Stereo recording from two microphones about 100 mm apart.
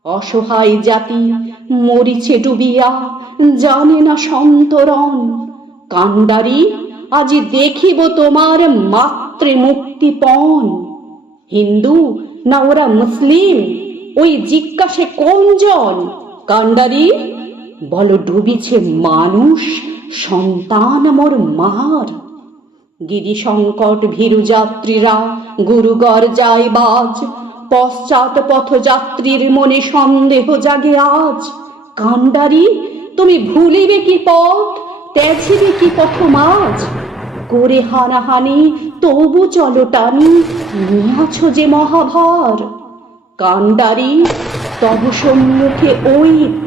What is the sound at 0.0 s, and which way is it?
A man's voice, 45° right (ahead or behind).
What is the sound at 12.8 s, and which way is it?
A woman's voice, 55° right (ahead or behind).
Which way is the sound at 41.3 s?
50° right (ahead or behind).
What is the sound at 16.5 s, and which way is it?
A woman's voice, 65° right (ahead or behind).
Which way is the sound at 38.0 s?
50° right (ahead or behind).